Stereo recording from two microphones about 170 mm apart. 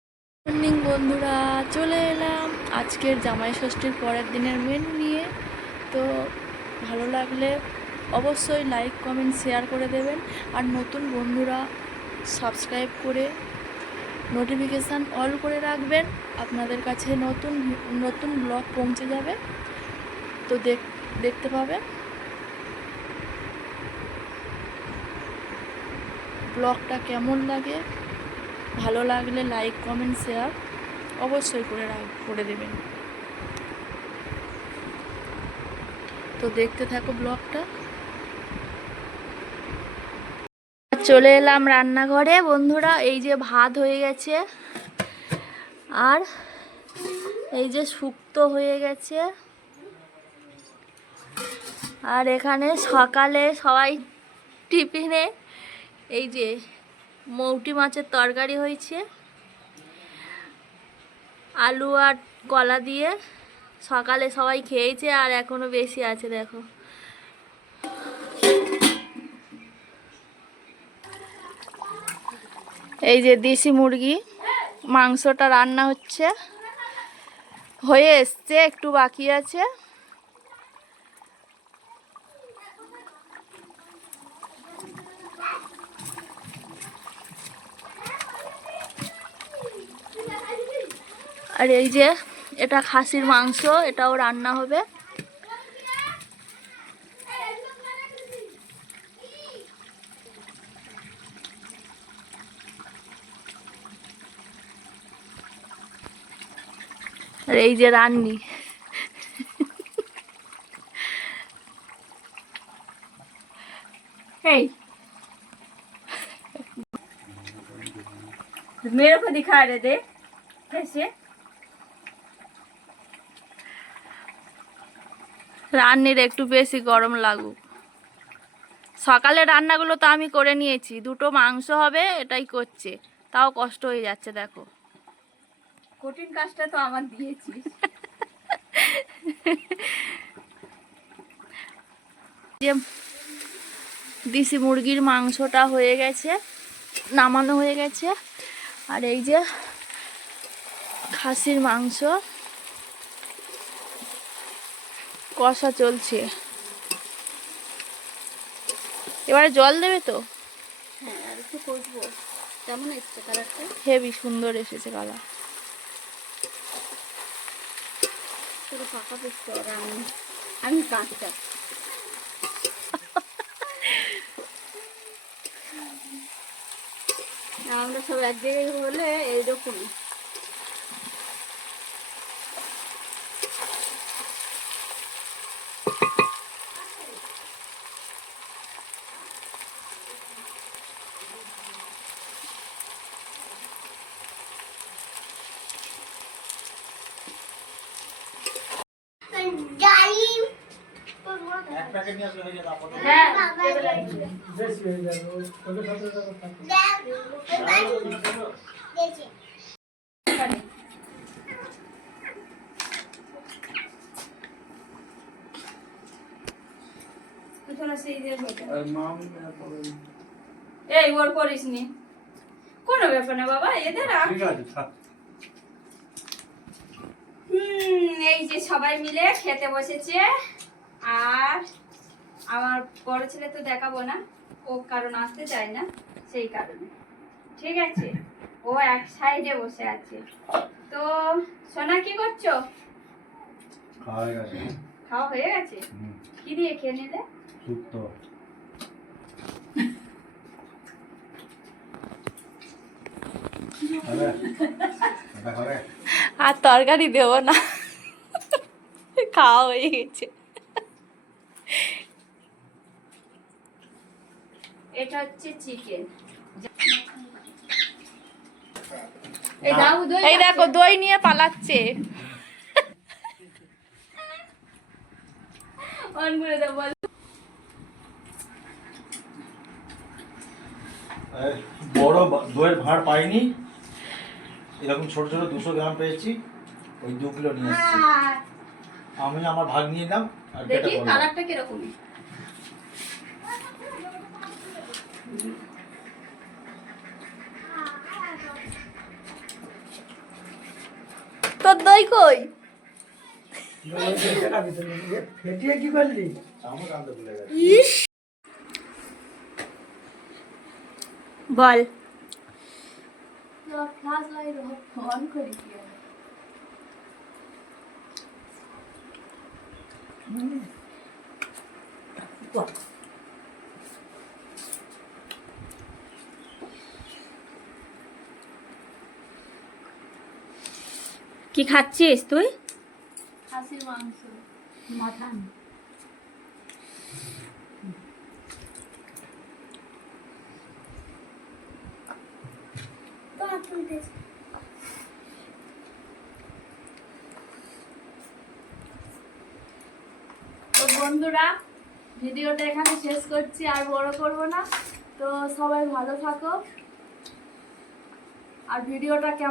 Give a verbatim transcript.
Morning বন্ধুরা, চলে এলাম আজকের জামাই ষষ্ঠীর পরের দিনের মেনু নিয়ে। তো ভালো লাগলে অবশ্যই লাইক কমেন্ট শেয়ার করে দেবেন, আর নতুন বন্ধুরা সাবস্ক্রাইব করে নোটিফিকেশান অল করে রাখবেন, আপনাদের কাছে নতুন নতুন ব্লগ পৌঁছে যাবে, তো দেখতে পাবেন। ব্লগটা কেমন লাগে, ভালো লাগলে লাইক কমেন্ট শেয়ার অবশ্যই করে করে দেবেন। তো দেখতে থাকো ব্লগটা। চলে এলাম রান্নাঘরে বন্ধুরা। এই যে ভাত হয়ে গেছে, আর এই যে শুক্তো হয়ে গেছে, আর এখানে সকালে সবাই টিফিনে এই যে মৌটি মাছের তরকারি হয়েছে, আলু আর কলা দিয়ে সকালে সবাই খেয়েছে, আর এখনো বেশি আছে দেখো। এই যে দেশি মুরগি মাংসটা রান্না হচ্ছে, হয়ে এসছে, একটু বাকি আছে। আর এই যে এটা খাসির মাংস, এটাও রান্না হবে। আর এই যে রান্নি, এই मेरे को दिखा रहे थे कैसे রান্নির একটু বেশি গরম লাগুক। সকালে রান্নাগুলো তো আমি করে নিয়েছি, দুটো মাংস হবে এটাই করছে, তাও কষ্ট হয়ে যাচ্ছে দেখো। কঠিন কাজটা তো আমার দিয়েছি। যে দেশি মুরগির মাংসটা হয়ে গেছে, নামানো হয়ে গেছে, আর এই যে খাসির মাংস কষা চলছে। এবারে জল দেবে তো? হ্যাঁ, আর একটু কষবো। কেমন এসেছে কালারটা? হেভি সুন্দর এসেছে কালার। পুরো পাকা পেস্ট করে আমি আমি কাঁচা। আমরা সব এক জায়গায় হলে এইরকমই। এক প্যাকেট নিয়ে আসলে হয়ে যাবে আপনি হ্যাঁ বেশি হয়ে যাবে ওই ছোট ছোট টাকা দেখি তোরা সেই দে বলতে আর নাম মেরা পড়ে এই ওর করিসনি কোন ব্যাপার না বাবা এদের রাখ ঠিক আছে থাক হুম এই যে সবাই মিলে খেতে বসেছে আর আমার বড় ছেলে তো দেখাবো না ও কারণ আসতে চায় না সেই কারণে ঠিক আছে ও এক সাইডে বসে আছে তো সোনা কি করছো খাওয়া হয়ে গেছে খাওয়া হয়ে গেছে কি দিয়ে খেয়ে নিলে শুক্তো আর তরকারি দেবো না খাওয়া হয়ে গেছে এটা হচ্ছে চিকেন এই দাও দই এই দেখো দই নিয়ে পালাচ্ছে অন করে দাও বল বড় দইয়ের ভাঁড় পাইনি এরকম ছোট ছোট দুশো গ্রাম পেয়েছি ওই দু কিলো নিয়ে এসেছি আমি আমার ভাগ নিয়ে নাম আর দেখি কালারটা কি রকম তোর দই কই ফেটিয়ে কি করলি বল কি খাচ্ছিস তুই খাসির মাংস মাটন তো বন্ধুরা ভিডিওটা এখানে শেষ করছি আর বড় করব না তো সবাই ভালো থাকো আর ভিডিওটা কেমন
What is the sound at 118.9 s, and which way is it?
Speech, 20° left (ahead or behind).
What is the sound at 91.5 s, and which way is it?
Speech, 5° left (ahead or behind).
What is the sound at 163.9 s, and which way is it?
Speech, centre (ahead or behind).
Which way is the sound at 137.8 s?
Centre (ahead or behind).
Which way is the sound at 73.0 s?
Centre (ahead or behind).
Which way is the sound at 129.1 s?
5° left (ahead or behind).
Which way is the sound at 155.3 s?
15° right (ahead or behind).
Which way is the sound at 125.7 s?
5° left (ahead or behind).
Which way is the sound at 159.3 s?
10° right (ahead or behind).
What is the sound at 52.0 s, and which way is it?
A woman's voice, 15° left (ahead or behind).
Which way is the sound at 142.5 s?
Centre (ahead or behind).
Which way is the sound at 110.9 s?
10° left (ahead or behind).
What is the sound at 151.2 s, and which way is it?
Speech, 10° right (ahead or behind).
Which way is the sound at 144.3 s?
Centre (ahead or behind).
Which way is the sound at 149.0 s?
20° left (ahead or behind).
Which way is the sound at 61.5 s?
5° right (ahead or behind).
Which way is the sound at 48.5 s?
10° left (ahead or behind).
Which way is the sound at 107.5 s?
Centre (ahead or behind).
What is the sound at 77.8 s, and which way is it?
Speech, 5° right (ahead or behind).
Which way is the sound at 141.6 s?
Centre (ahead or behind).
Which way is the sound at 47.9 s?
20° left (ahead or behind).